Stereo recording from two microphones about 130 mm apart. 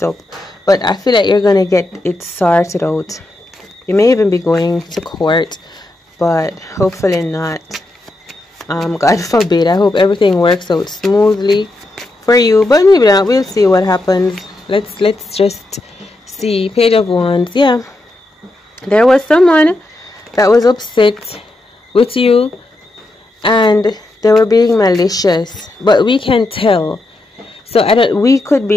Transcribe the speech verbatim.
up, but I feel like you're gonna get it sorted out. You may even be going to court, but hopefully not. Um, God forbid. I hope everything works out smoothly for you, but maybe not. We'll see what happens. Let's let's just see. Page of Wands. Yeah, there was someone that was upset with you, and they were being malicious, but we can tell. So I don't. We could be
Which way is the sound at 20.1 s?
25° left (ahead or behind).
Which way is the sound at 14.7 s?
45° left (ahead or behind).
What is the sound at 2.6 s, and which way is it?
Speech, 20° left (ahead or behind).